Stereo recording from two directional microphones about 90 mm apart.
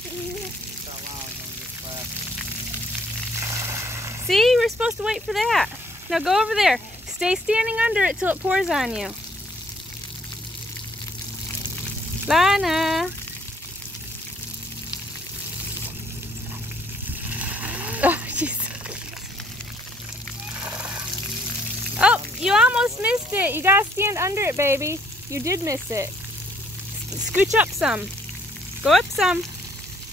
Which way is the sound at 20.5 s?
15° right (ahead or behind).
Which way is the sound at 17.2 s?
20° right (ahead or behind).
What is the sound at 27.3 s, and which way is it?
Speech, 20° right (ahead or behind).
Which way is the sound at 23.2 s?
25° right (ahead or behind).